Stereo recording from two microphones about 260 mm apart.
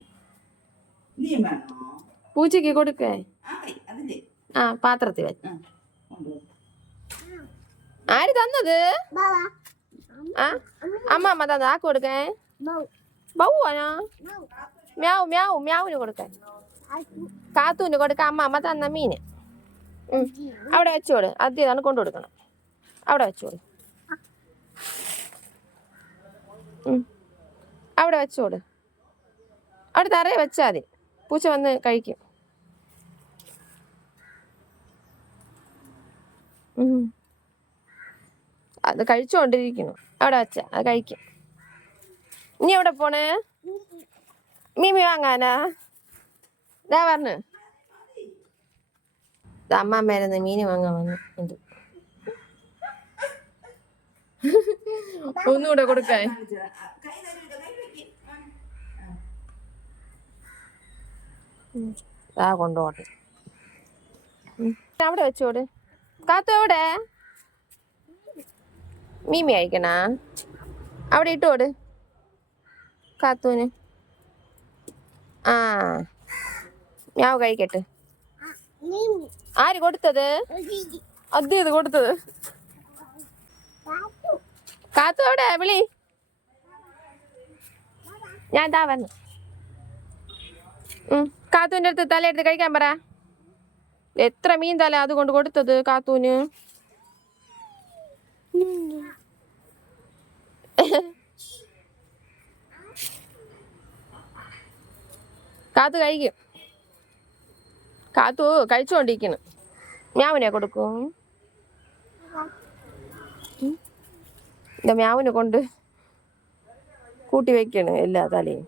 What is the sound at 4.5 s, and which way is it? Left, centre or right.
A woman's voice, centre.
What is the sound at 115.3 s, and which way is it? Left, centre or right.
Speech, centre.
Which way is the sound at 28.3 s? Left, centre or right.
Centre.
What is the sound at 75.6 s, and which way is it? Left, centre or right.
A woman's voice, centre.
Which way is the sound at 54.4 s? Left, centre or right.
Centre.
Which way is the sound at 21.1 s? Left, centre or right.
Left.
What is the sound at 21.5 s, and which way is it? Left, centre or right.
A woman's voice, centre.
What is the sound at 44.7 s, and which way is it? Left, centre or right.
Speech, centre.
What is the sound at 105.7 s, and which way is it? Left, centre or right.
A woman's voice, left.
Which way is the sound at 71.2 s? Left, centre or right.
Centre.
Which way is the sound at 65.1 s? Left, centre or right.
Centre.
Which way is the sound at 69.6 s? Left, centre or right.
Centre.